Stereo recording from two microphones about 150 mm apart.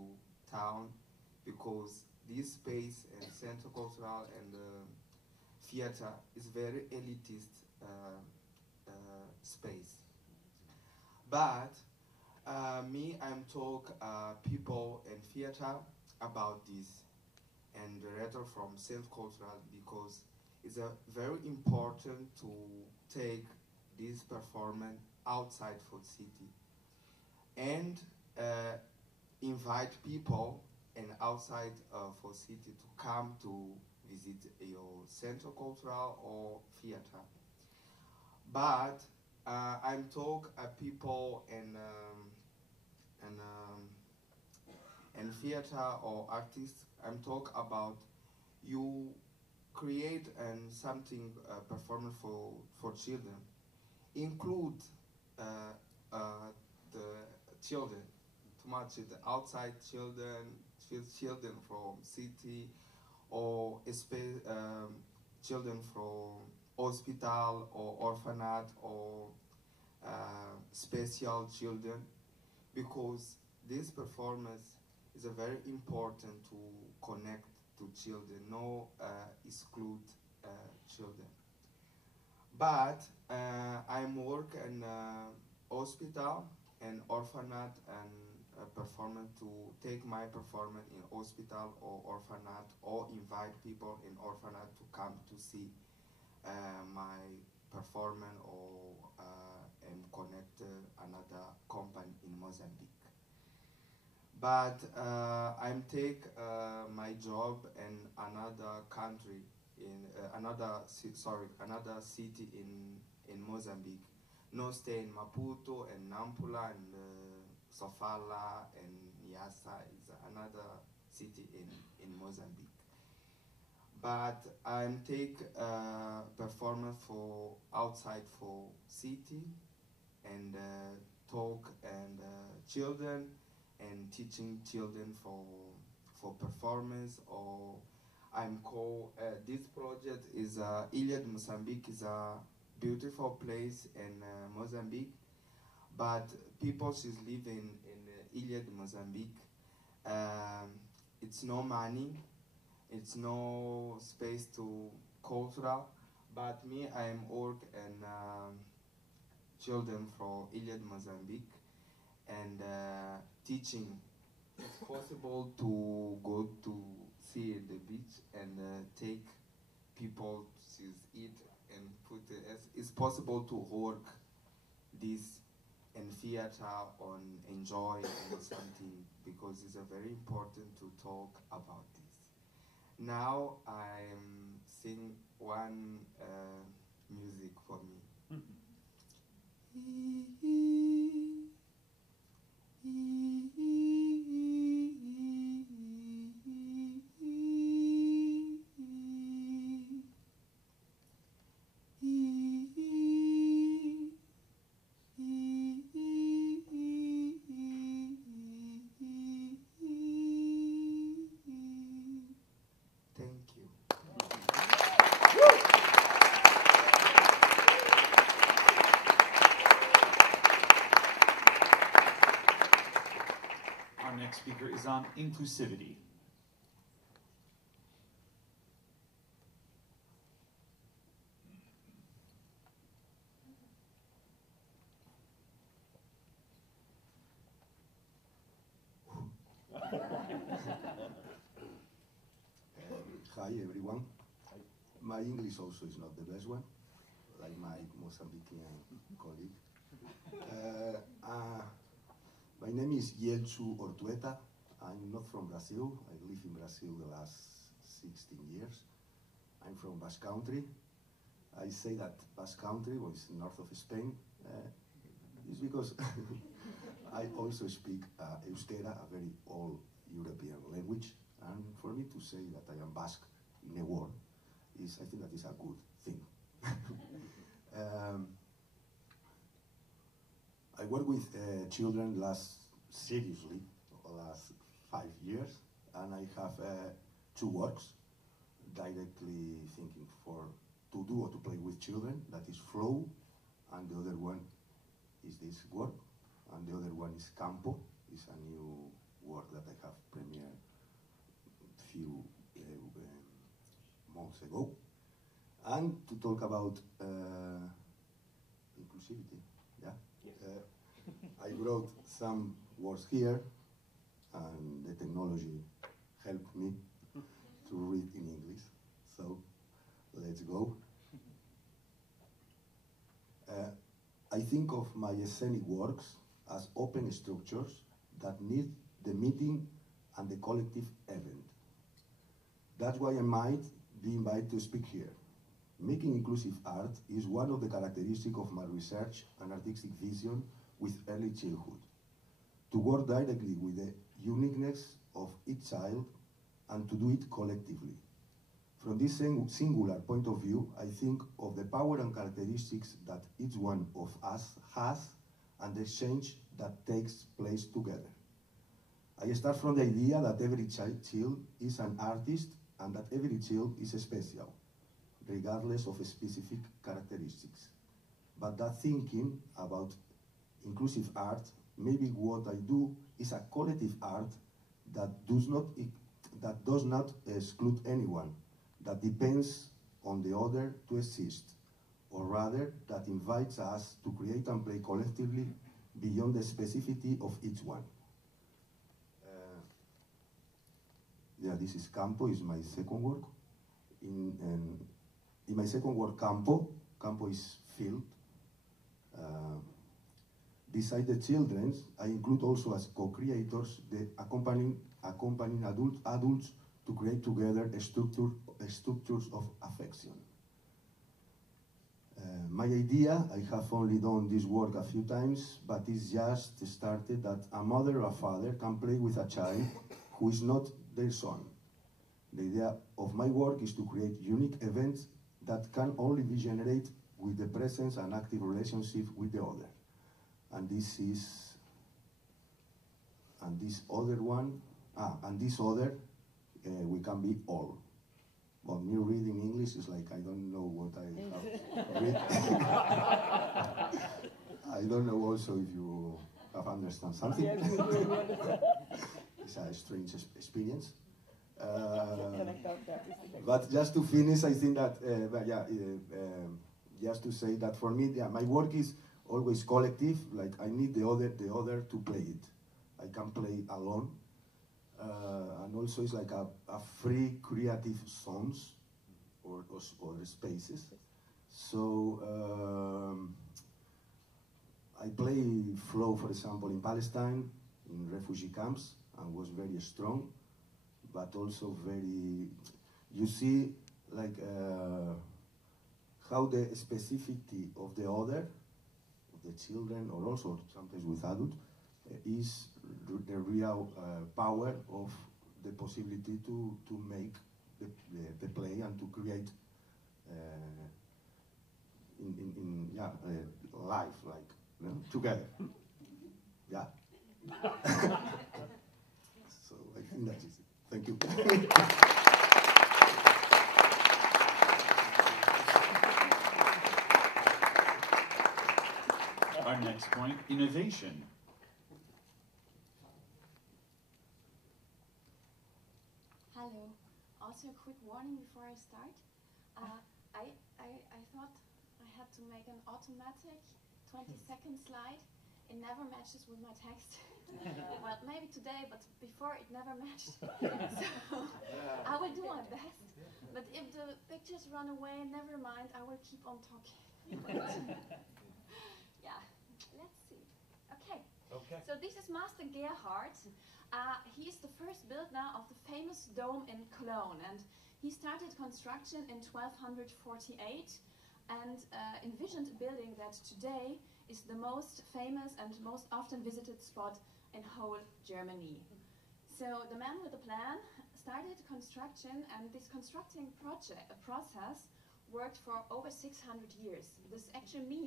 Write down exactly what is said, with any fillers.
town, because this space and Centre Cultural and uh, theatre is very elitist uh, uh, space. But uh, me, I'm talk uh, people and theatre about this, and rather from Centre Cultural, because it's a very important to take this performance outside Fort City and uh, invite people and outside uh, Fort City to come to visit your Centre Cultural or theatre. But uh, I'm talk uh, people and um, and um, and theatre or artists. I'm talk about you create and something uh, performance for for children. Include uh, uh, the children, too much the outside children, children from city, or um, children from hospital or orphanage or uh, special children, because this performance is a very important to connect to children, no uh, exclude uh, children. But uh, I'm work in uh, hospital and orphanage and uh, performance to take my performance in hospital or orphanage, or invite people in orphanage to come to see uh, my performance or uh, and connect uh, another company in Mozambique. But uh, I'm take uh, my job in another country, in uh, another sorry another city in in Mozambique. No stay in Maputo and Nampula and uh, Sofala and Niassa is another city in in Mozambique. But I'm take uh, performance for outside for city and uh, talk and uh, children and teaching children for for performance. Or I'm called uh, this project is uh, Ilha de Moçambique is a beautiful place in uh, Mozambique, but people she's living in uh, Ilha de Moçambique, um, it's no money, it's no space to cultural, but me I'm work and uh, children from Ilha de Moçambique and uh, teaching. It's possible to go to see the beach and uh, take people to eat and put it as it's possible to work this in theater on enjoy and something, because it's a very important to talk about this. Now I'm sing one uh, music for me. Mm-hmm. Thank you. Our next speaker is on inclusivity. Hi everyone. Hi. My English also is not the best one, like my Mozambican colleague. Uh, uh, my name is Yeltsu Ortueta. I'm not from Brazil. I live in Brazil the last sixteen years. I'm from Basque Country. I say that Basque Country was north of Spain. Uh, it's because I also speak uh, Euskera, a very old European language. And for me to say that I am Basque in a war is, I think that is a good thing. um, I work with uh, children last seriously last five years, and I have uh, two works directly thinking for to do or to play with children. That is Flow, and the other one is this work, and the other one is Campo. It's a new work that I have premiered a few uh, um, months ago. And to talk about uh, inclusivity, yeah? Yes. Uh, I wrote some words here, and the technology helped me to read in English. So let's go. Uh, I think of my scenic works as open structures that need the meeting and the collective event. That's why I might be invited to speak here. Making inclusive art is one of the characteristics of my research and artistic vision with early childhood. To work directly with the uniqueness of each child and to do it collectively. From this singular point of view, I think of the power and characteristics that each one of us has and the exchange that takes place together. I start from the idea that every child is an artist and that every child is special, regardless of specific characteristics. But that thinking about inclusive art, maybe what I do is a collective art that does not, that does not exclude anyone, that depends on the other to exist, or rather that invites us to create and play collectively beyond the specificity of each one. Uh, yeah, this is Campo, is my second work. In, um, in my second work, Campo, Campo is field. Uh, Besides the children, I include also as co-creators the accompanying, accompanying adult, adults to create together a structure, a structures of affection. Uh, my idea, I have only done this work a few times, but it's just started that a mother or a father can play with a child who is not their son. The idea of my work is to create unique events that can only be generated with the presence and active relationship with the other. And this is, and this other one, ah, and this other, uh, we can be all. But me reading English is like, I don't know what I have read. I don't know also if you have understand something. It's a strange experience. Uh, but just to finish, I think that, uh, but yeah, uh, uh, just to say that for me, yeah, my work is always collective. Like I need the other, the other to play it. I can't play alone. Uh, and also it's like a, a free creative zones or, or, or spaces. So um, I play flow, for example, in Palestine, in refugee camps, and was very strong, but also very, you see like uh, how the specificity of the other, the children, or also sometimes with adults, uh, is the real uh, power of the possibility to, to make the, the, the play and to create uh, in, in, in yeah, uh, life, like, you know, together. Yeah. So I think that is it. Thank you. Our next point, innovation. Hello. Also a quick warning before I start. Uh, I, I, I thought I had to make an automatic twenty second slide. It never matches with my text. Well, maybe today, but before it never matched. So I will do my best. But if the pictures run away, never mind, I will keep on talking. Yeah. Let's see. Okay. Okay. So this is Master Gerhard. Uh, he is the first builder of the famous dome in Cologne, and he started construction in twelve forty-eight and uh, envisioned a building that today is the most famous and most often visited spot in whole Germany. So the man with the plan started construction, and this constructing project uh, process worked for over six hundred years. This actually means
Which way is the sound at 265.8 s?
25° right (ahead or behind).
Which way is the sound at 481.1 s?
25° right (ahead or behind).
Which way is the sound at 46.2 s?
25° right (ahead or behind).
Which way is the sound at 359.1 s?
25° right (ahead or behind).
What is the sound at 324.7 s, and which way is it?
Speech, 25° right (ahead or behind).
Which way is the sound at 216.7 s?
30° left (ahead or behind).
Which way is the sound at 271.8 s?
35° right (ahead or behind).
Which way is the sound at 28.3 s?
25° right (ahead or behind).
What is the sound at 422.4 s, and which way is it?
Speech, 25° right (ahead or behind).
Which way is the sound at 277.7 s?
25° right (ahead or behind).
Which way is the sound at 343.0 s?
25° right (ahead or behind).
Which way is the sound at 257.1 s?
25° right (ahead or behind).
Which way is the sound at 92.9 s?
25° right (ahead or behind).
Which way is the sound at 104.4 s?
25° right (ahead or behind).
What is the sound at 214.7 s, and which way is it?
Applause, 25° left (ahead or behind).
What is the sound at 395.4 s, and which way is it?
Speech, 25° right (ahead or behind).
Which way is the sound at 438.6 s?
25° right (ahead or behind).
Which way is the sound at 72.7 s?
25° right (ahead or behind).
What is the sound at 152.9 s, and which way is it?
Speech, 25° right (ahead or behind).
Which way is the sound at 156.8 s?
25° right (ahead or behind).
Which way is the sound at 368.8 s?
25° right (ahead or behind).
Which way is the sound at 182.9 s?
25° right (ahead or behind).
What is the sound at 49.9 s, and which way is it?
Speech, 25° right (ahead or behind).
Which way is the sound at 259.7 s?
25° right (ahead or behind).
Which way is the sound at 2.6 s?
25° right (ahead or behind).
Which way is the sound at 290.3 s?
45° right (ahead or behind).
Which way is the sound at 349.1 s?
25° right (ahead or behind).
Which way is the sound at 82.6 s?
25° right (ahead or behind).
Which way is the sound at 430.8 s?
25° right (ahead or behind).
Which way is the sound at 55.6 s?
25° right (ahead or behind).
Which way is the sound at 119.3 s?
25° right (ahead or behind).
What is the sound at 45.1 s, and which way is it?
Speech, 20° right (ahead or behind).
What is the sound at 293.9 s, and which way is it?
Speech, 25° right (ahead or behind).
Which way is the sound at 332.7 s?
25° right (ahead or behind).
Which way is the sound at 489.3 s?
25° right (ahead or behind).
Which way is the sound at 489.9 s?
25° right (ahead or behind).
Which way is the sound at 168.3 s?
25° right (ahead or behind).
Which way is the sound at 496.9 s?
25° right (ahead or behind).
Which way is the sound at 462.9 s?
25° right (ahead or behind).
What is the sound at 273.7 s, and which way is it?
Speech, 25° right (ahead or behind).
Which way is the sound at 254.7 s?
25° right (ahead or behind).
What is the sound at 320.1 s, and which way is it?
Speech, 25° right (ahead or behind).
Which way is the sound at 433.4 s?
25° right (ahead or behind).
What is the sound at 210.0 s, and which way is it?
Humming, 25° right (ahead or behind).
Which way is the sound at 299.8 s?
25° right (ahead or behind).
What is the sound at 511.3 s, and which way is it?
Applause, 25° left (ahead or behind).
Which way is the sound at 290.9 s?
25° right (ahead or behind).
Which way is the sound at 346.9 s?
25° right (ahead or behind).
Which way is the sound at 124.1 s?
25° right (ahead or behind).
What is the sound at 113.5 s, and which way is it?
Speech, 25° right (ahead or behind).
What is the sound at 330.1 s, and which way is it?
Speech, 25° right (ahead or behind).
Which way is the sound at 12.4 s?
25° right (ahead or behind).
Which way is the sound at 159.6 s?
25° right (ahead or behind).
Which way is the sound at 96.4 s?
25° right (ahead or behind).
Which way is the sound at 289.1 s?
25° right (ahead or behind).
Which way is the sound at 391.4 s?
25° right (ahead or behind).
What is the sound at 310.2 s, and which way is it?
Speech, 35° left (ahead or behind).